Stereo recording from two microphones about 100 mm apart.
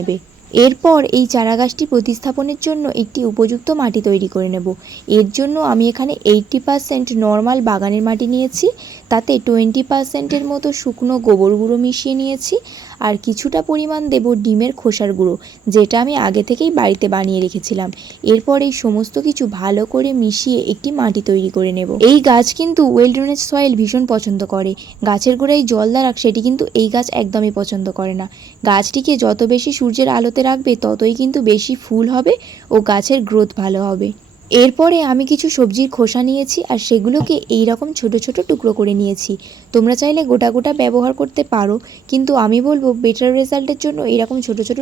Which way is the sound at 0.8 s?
30° right (ahead or behind).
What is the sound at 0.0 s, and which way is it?
A woman's voice, 40° right (ahead or behind).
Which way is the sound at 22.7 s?
30° right (ahead or behind).